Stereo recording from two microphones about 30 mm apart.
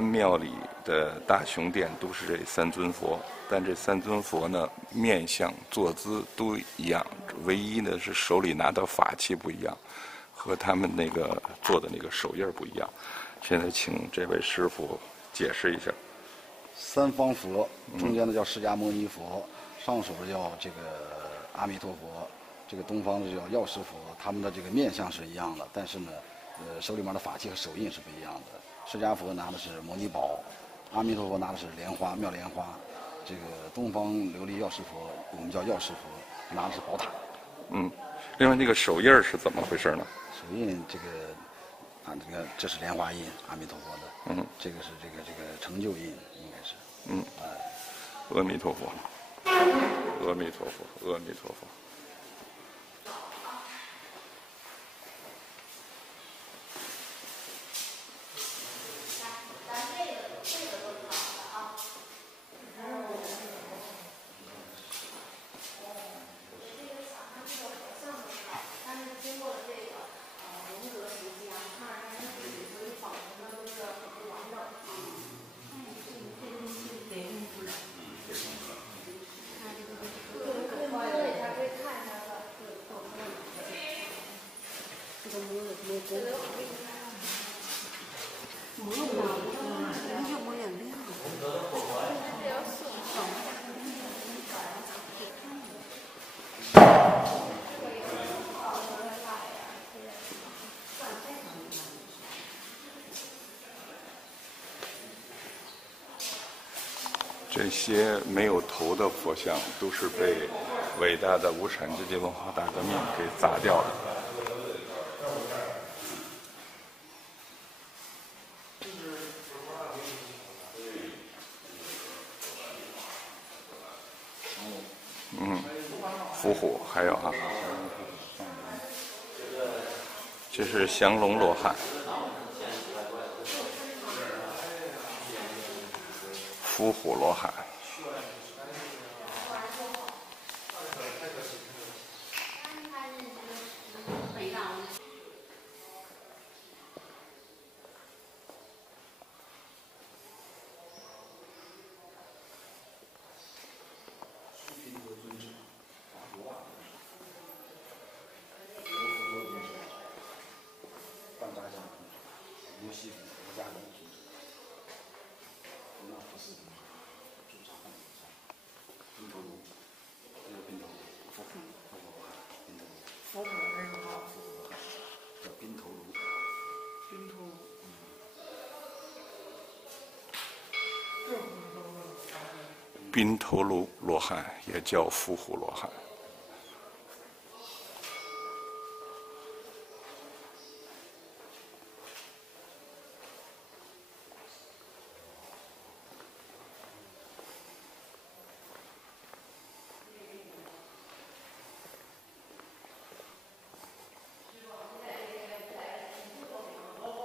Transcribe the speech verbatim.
庙里的大雄殿都是这三尊佛，但这三尊佛呢，面相坐姿都一样，唯一呢是手里拿的法器不一样，和他们那个做的那个手印不一样。现在请这位师傅解释一下。三方佛中间的叫释迦牟尼佛，上首的叫这个阿弥陀佛，这个东方的叫药师佛，他们的这个面相是一样的，但是呢，呃，手里面的法器和手印是不一样的。释迦佛拿的是摩尼宝，阿弥陀佛拿的是莲花妙莲花，这个东方琉璃药师佛，我们叫药师佛，拿的是宝塔。嗯，另外那个手印是怎么回事呢？手印这个啊，这个这是莲花印，阿弥陀佛的。嗯，这个是这个这个成就印，应该是。嗯，哎、呃，阿弥陀佛，阿弥陀佛，阿弥陀佛。这些没有头的佛像都是被伟大的无产阶级文化大革命给砸掉的。嗯，伏虎还有啊，这是降龙罗汉。伏虎罗汉，宾头卢罗汉也叫伏虎罗汉。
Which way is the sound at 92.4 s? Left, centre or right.
Left.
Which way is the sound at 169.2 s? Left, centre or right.
Centre.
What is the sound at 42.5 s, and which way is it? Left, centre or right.
Speech, right.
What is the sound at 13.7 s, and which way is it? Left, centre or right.
Speech, left.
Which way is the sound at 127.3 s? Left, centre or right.
Centre.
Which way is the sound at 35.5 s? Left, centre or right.
Right.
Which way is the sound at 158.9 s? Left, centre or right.
Centre.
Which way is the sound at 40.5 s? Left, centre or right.
Centre.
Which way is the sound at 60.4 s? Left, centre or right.
Centre.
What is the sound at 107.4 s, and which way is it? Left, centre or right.
Insect, left.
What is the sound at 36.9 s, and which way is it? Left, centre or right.
Speech, centre.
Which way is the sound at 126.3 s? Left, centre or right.
Centre.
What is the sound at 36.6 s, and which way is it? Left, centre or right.
Speech, centre.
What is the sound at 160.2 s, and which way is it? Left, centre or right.
Train, centre.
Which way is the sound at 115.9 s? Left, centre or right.
Centre.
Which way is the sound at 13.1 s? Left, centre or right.
Left.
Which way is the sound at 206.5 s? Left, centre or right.
Centre.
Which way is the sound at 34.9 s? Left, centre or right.
Centre.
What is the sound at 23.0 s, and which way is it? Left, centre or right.
Speech, centre.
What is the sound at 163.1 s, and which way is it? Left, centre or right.
Speech, centre.